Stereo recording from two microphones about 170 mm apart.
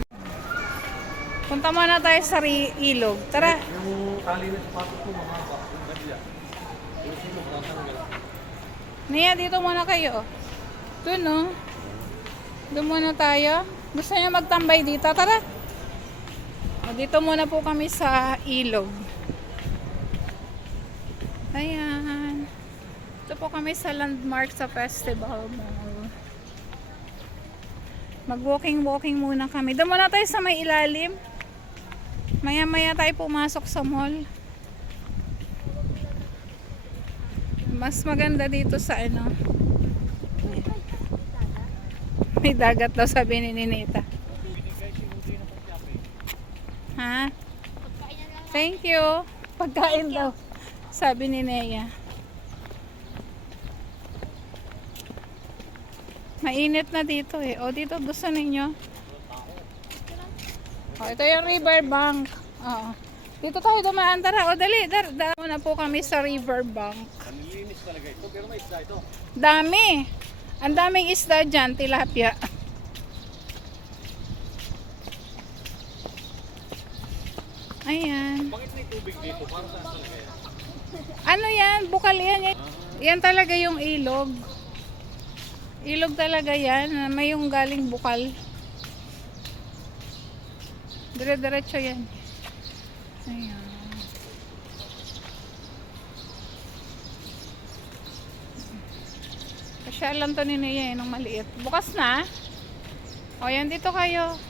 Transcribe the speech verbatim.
Punta muna tayo sa ilog. Tara. Yung tali na sapatos ko mahaba. Yung gadya. Yung sino tatanggal. Nia, dito muna kayo. Doon, no? Doon muna tayo. Gusto niyo magtambay dito? Tara. Dito muna po kami sa ilog. Ayan. Ito po kami sa landmark sa festival mall. Mag-walking-walking muna kami. Doon muna tayo sa may ilalim. Maya-maya tayo pumasok sa mall. Mas maganda dito sa ano. May dagat daw, sabi ni Ninita. Ha? Thank you. Pagkain daw, sabi ni Nea. Mainit na dito eh. O dito gusto ninyo? O, ito yung riverbank. Oo. Dito tayo dumaan. Tara, o dali. Dara na po kami sa riverbank. Nalilinis talaga ito, pero may isda ito. Dami. Ang daming isda dyan, tilapia. Ayan. Bakit may tubig dito? Para saan talaga yan? Ano yan? Bukal yan. Yan talaga yung ilog. Ilog talaga yan. May yung galing bukal. Dire-diretso yan. Ayan. Pasyalan to ni Nea nung maliit. Bukas na. O yan, dito kayo.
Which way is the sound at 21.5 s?
Centre (ahead or behind).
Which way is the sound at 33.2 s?
Centre (ahead or behind).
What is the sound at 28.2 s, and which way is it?
Speech, 10° left (ahead or behind).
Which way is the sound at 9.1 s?
10° left (ahead or behind).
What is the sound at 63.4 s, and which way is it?
A woman's voice, 25° left (ahead or behind).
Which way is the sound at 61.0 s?
20° left (ahead or behind).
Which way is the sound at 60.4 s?
60° left (ahead or behind).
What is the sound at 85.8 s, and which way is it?
Speech, centre (ahead or behind).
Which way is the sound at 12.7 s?
25° left (ahead or behind).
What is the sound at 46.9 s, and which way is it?
Speech, 5° left (ahead or behind).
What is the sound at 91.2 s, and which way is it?
Speech, 10° right (ahead or behind).